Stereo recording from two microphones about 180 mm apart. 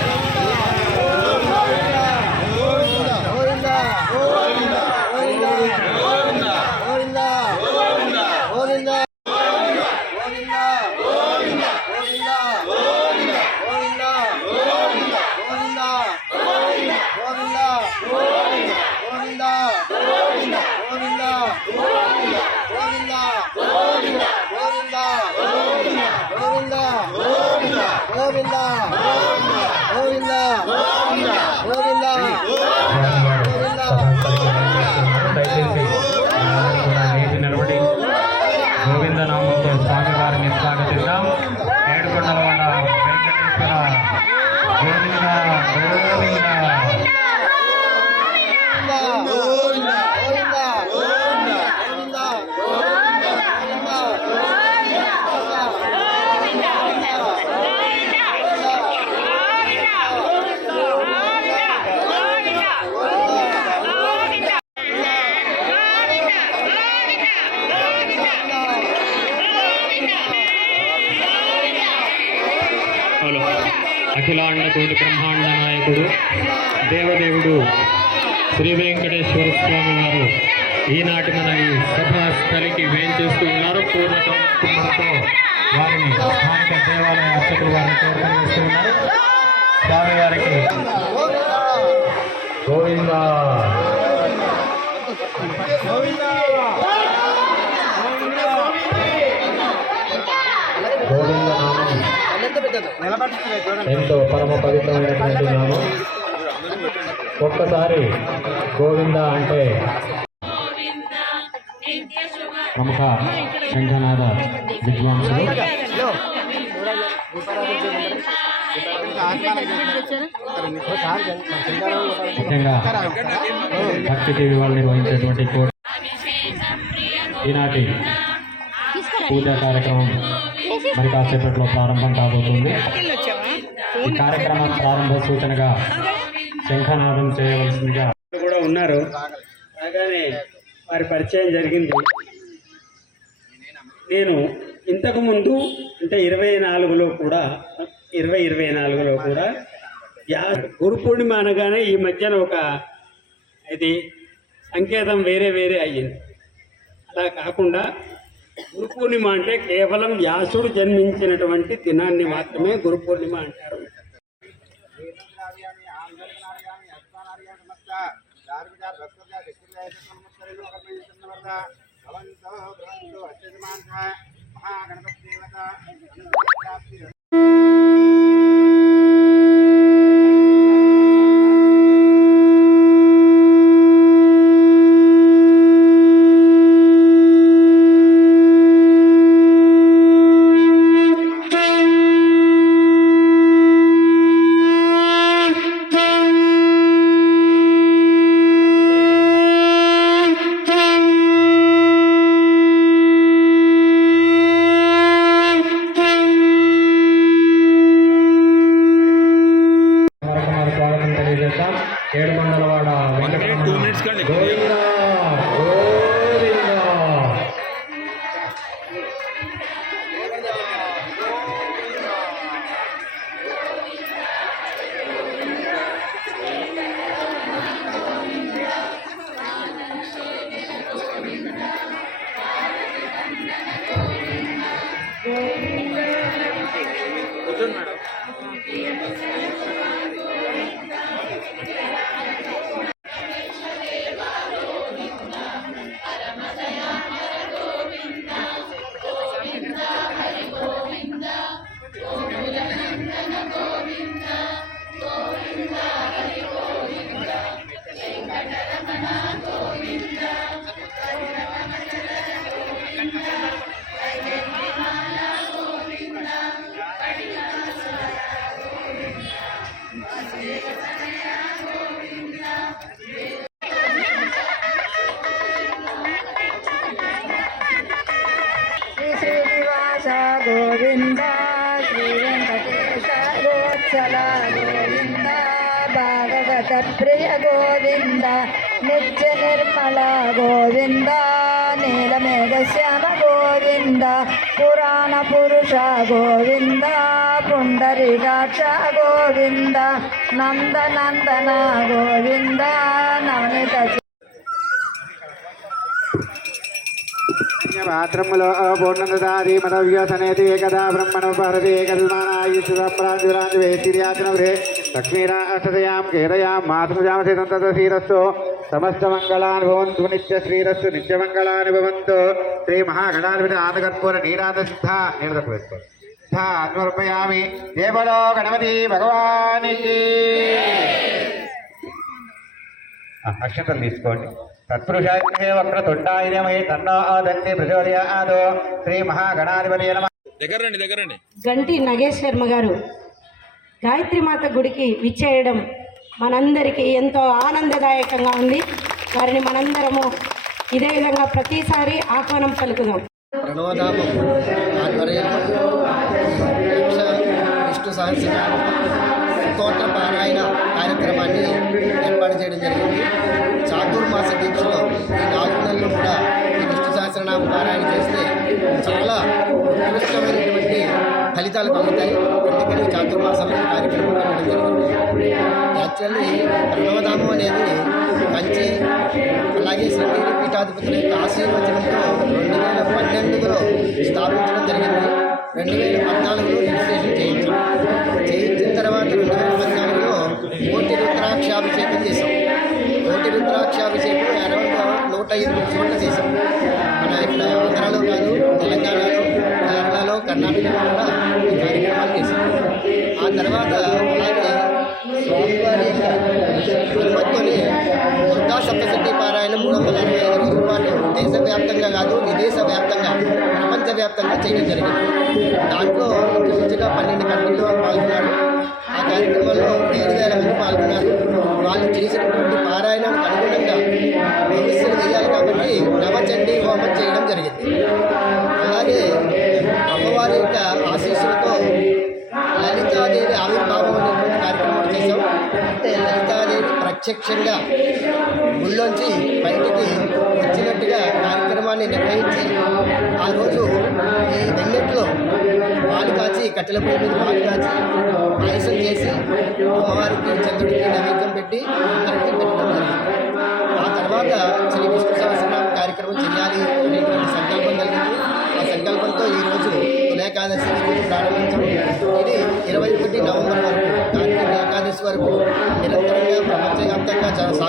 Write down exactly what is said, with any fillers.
నిలబడి గోవింద నామంతో స్వామి వారిని స్వాగతిద్దాం. ఏడుకొండలవాడ వెంకటేశ్వర గోవింద గోవింద. అఖిలాండ కోటి బ్రహ్మాండ నాయకుడు దేవదేవుడు శ్రీ వెంకటేశ్వర స్వామి వారు ఈనాటి మన ఈ సభా స్థలికి వేంచేస్తూ ఉన్నారు. పూర్ణకంతో వారిని స్థానిక దేవాలయ అర్చకులు వారిని కోరుతూ ఉన్నారు. స్వామివారికి గోవింద గోవింద నామం ఎంతో పరమ పవిత్రమైనటువంటి నామం. ఒక్కసారి గోవింద అంటే ప్రముఖ శంఖనాద విద్వాంసులు ముఖ్యంగా భక్తి టీవీ వాళ్ళు నిర్వహించేటువంటి ఈనాటి పూజా కార్యక్రమం మరి కాసేపట్లో ప్రారంభం కాబోతుంది. ఈ కార్యక్రమం ప్రారంభ సూచనగా శంఖనాదం చేయవలసిందిగా కూడా ఉన్నారు. అలాగే వారి పరిచయం జరిగింది. నేను ఇంతకుముందు అంటే ఇరవై నాలుగులో కూడా ఇరవై ఇరవై నాలుగులో కూడా గురు పూర్ణిమ అనగానే ఈ మధ్యన ఒక ఇది సంకేతం వేరే వేరే అయ్యింది. అలా కాకుండా గురు పూర్ణిమ అంటే కేవలం వ్యాసుడు జన్మించినటువంటి దినాన్ని మాత్రమే గురు పూర్ణిమ అంటారు. ఏడుకొండలవాడ వెంకటరమణ గోవింద గోవింద. గోవింద శ్రీ వెంకటేశ గోత్సల గోవింద భాగవత ప్రియ గోవింద నిత్య నిర్మల గోవింద నీలమేఘశ్యామ గోవింద పురాణ పురుష గోవింద పుండరీకాక్ష గోవింద నందనందన గోవింద నవనీత పాత్రములో పూర్ణదాది మదవ్యోసనేతి ఏకదా బ్రహ్మణ భారతి ఏకల్మానాయుష్రాంజురాంజువేతిర్యాచనవే లక్ష్మీరాష్టదయాం కేదయాం మాతృజామసేతం తదశీరస్సు సమస్తమంగళాని భవంతు నిత్య శ్రీరస్సు నిత్యమంగళాని భవంతు శ్రీ మహాగణాధిపతి ఆనకర్పూర నీరాధ సిద్ధ నీరదకు వేసుకో అన్వర్పయామి దేవలో గణపతి భగవానికి అక్షతలు తీసుకోండి. తత్పురుషాయ వక్రతుండాయ తన్నో దంతి ప్రచోదయాదో శ్రీ మహాగణాధిపతి నమః. దగ్గరండి దగ్గరండి. గంటి నగేష్ శర్మ గారు గాయత్రి మాత గుడికి విచ్చేయడం మనందరికీ ఎంతో ఆనందదాయకంగా ఉంది. వారిని మనందరము ఇదే విధంగా ప్రతిసారి ఆహ్వానం పలుకుదాం. విష్ణు సహస్రనామ స్తోత్ర పారాయణ కార్యక్రమాన్ని ఏర్పాటు చేయడం జరిగింది. చాతుర్మాస దీక్షలో ఈ నాలుగు నెలలు కూడా ఈ విష్ణు సహస్రనామ పారాయణ చేస్తే చాలా ఉత్కృష్టమైనటువంటి ఫలితాలు కలుగుతాయి. అందుకని చాతుర్మాసంలో ఈ కార్యక్రమం పెట్టడం జరిగింది. యాక్చువల్లీ ప్రణవధామం అనేది కంచి అలాగే శ్రీగిరి పీఠాధిపతుల యొక్క ఆశీర్వచనంతో రెండు వేల పన్నెండులో స్థాపించడం జరిగింది. రెండు వేల పద్నాలుగులో రిజిస్ట్రేషన్ చేయించాం. చేయించిన తర్వాత రెండు వేల పద్నాలుగులో కోటి రుద్రాక్షాభిషేకం చేశాం. కోటి రుద్రాక్షాభిషేకం అరౌండ్ నూట ఎనిమిది చోట్ల చేశాం. మన ఇక్కడ ఆంధ్రాలో కాదు, తెలంగాణలో, కేరళలో, కర్ణాటకలో కూడా ఈ కార్యక్రమాలు చేశాం. ఆ తర్వాత అలాగే స్వామివారి యొక్క అనుమతితోనే దుర్గా సప్తశతి పారాయణ మూడు వందల అరవై ఐదు రోజుల పాటు దేశవ్యాప్తంగా కాదు విదేశ వ్యాప్తంగా ప్రపంచవ్యాప్తంగా చేయడం జరిగింది. దాంట్లో ఇంచుమించుగా పన్నెండు కంట్రీల వారు పాల్గొన్నారు. ఆ కార్యక్రమంలో ఏడు వేల మంది పాల్గొన్నారు. వాళ్ళు చేసినటువంటి పారాయణానికి అనుగుణంగా భవిష్యత్తు వేయాలి కాబట్టి నవచండీ హోమం చేయడం జరిగింది. అలాగే అమ్మవారి యొక్క ఆశీస్సులతో లలితాదేవి ఆవిర్భావం అనేటువంటి కార్యక్రమం చేశాం. అంటే లలితాదేవి ప్రత్యక్షంగా గుళ్ళోంచి బయటికి వచ్చినట్టుగా కార్యక్రమాన్ని నిర్వహించి ఆ రోజు ఈ వెన్నెట్లో పాలు కాచి కట్టెల పొయ్యి మీద పాలు కాచి పాయసం చేసి అమ్మవారికి చంద్రుడికి నైవేద్యం పెట్టి అందరికీ పెట్టడం జరిగింది. ఆ తర్వాత శ్రీ విష్ణు సహస్రనామ కార్యక్రమం చేయాలి అనేటువంటి సంకల్పం కలిగింది. ఆ సంకల్పంతో ఈరోజు ఏకాదశి ఈరోజు ప్రారంభించడం. ఇది ఇరవై ఒకటి నవంబర్ వరకు కార్తీక ఏకాదశి వరకు నిరంతరంగా ప్రపంచవ్యాప్తంగా చాలా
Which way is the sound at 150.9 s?
30° left (ahead or behind).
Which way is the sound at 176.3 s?
60° left (ahead or behind).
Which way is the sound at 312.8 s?
20° left (ahead or behind).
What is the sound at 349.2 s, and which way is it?
Speech, 15° left (ahead or behind).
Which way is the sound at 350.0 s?
20° left (ahead or behind).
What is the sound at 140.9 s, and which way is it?
Speech, 60° left (ahead or behind).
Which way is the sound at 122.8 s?
15° right (ahead or behind).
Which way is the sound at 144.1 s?
60° left (ahead or behind).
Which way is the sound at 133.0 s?
45° right (ahead or behind).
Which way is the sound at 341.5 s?
50° left (ahead or behind).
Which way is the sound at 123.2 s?
40° right (ahead or behind).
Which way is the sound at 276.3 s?
60° right (ahead or behind).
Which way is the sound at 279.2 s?
65° right (ahead or behind).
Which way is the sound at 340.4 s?
45° right (ahead or behind).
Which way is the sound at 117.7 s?
40° right (ahead or behind).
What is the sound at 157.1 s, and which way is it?
A man's voice, 35° left (ahead or behind).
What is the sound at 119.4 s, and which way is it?
Speech, 40° right (ahead or behind).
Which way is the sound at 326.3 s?
20° right (ahead or behind).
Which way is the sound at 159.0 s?
35° left (ahead or behind).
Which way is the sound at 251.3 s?
20° right (ahead or behind).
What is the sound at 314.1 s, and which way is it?
Speech, 25° left (ahead or behind).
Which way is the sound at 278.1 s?
90° right.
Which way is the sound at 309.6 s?
15° left (ahead or behind).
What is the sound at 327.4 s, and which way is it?
Speech, 25° right (ahead or behind).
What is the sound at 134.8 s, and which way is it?
A man's voice, 55° left (ahead or behind).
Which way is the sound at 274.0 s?
85° right.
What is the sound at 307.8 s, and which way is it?
A man's voice, 10° right (ahead or behind).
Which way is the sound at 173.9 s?
15° right (ahead or behind).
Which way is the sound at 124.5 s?
55° left (ahead or behind).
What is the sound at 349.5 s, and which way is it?
A woman's voice, 35° left (ahead or behind).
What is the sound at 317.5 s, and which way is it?
A man's voice, 5° right (ahead or behind).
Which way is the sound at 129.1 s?
35° left (ahead or behind).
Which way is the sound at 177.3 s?
45° left (ahead or behind).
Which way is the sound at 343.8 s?
55° left (ahead or behind).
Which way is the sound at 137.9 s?
55° left (ahead or behind).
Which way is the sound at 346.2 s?
40° left (ahead or behind).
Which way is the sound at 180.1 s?
45° left (ahead or behind).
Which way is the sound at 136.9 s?
60° left (ahead or behind).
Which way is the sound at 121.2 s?
40° right (ahead or behind).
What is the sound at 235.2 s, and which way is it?
Music, 55° right (ahead or behind).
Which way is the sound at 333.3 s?
35° right (ahead or behind).